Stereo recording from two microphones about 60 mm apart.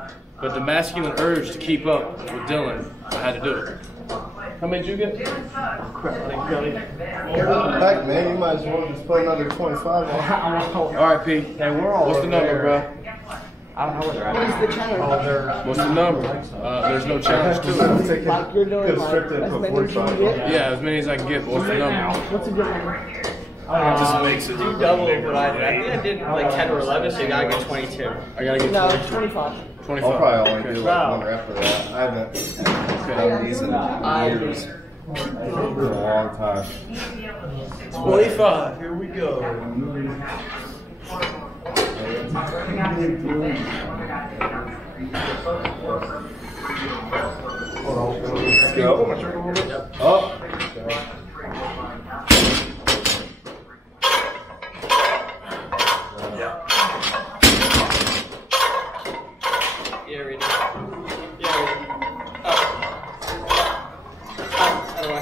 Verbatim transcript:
But the masculine urge to keep up with Dylan, I had to do it. How many did you get? Oh, crap, Kelly. Back, man, you might as well just put another twenty-five on. All right, P. Hey, we're all What's the number, there. bro? I don't know what they're at. What is the challenge? Oh, What's the number? Uh, there's no challenge to it. Like you're doing like, as many as you can get? Yeah, as many as I can get. But what's the number? What's a good number? Uh, just makes it do double what I did. I think I did like ten or eleven, so you gotta get twenty-two. I gotta get no, twenty-five. twenty-five. I'll probably only do like one after that. I haven't done these in years. For a long time. twenty-five. Here we go. Let's go. Up. Yeah, ready. Yeah, ready. Up. Up. Out of the way.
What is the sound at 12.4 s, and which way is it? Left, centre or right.
A man's voice, right.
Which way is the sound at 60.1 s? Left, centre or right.
Centre.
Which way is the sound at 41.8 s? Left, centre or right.
Right.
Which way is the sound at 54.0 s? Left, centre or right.
Centre.